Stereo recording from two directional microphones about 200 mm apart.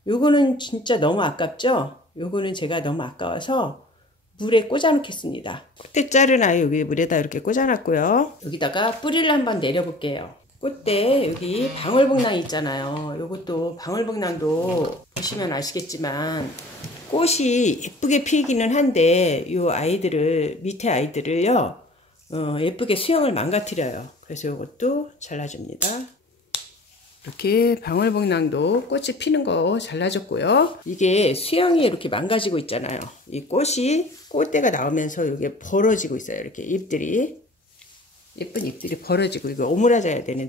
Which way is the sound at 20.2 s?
35° left (ahead or behind).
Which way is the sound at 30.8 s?
35° left (ahead or behind).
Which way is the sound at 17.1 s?
30° left (ahead or behind).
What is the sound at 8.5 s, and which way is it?
Speech, 25° left (ahead or behind).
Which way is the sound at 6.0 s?
35° left (ahead or behind).